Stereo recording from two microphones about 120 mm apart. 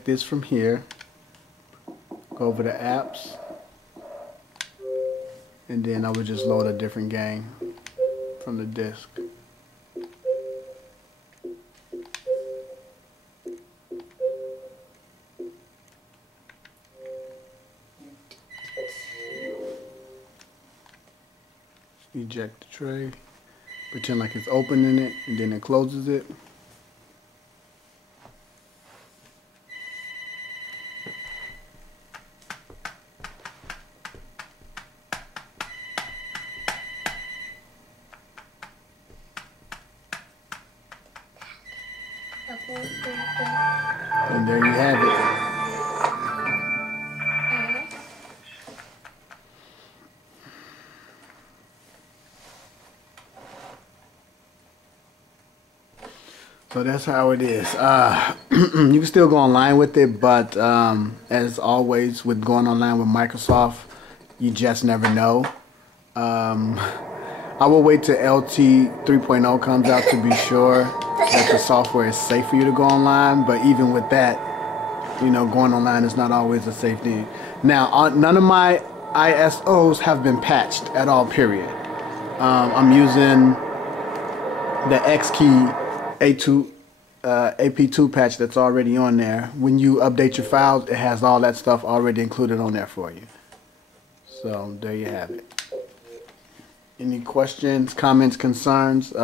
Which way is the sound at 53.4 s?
Centre (ahead or behind).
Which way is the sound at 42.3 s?
Centre (ahead or behind).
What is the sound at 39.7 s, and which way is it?
Finger snapping, centre (ahead or behind).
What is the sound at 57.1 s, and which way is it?
Speech, 25° right (ahead or behind).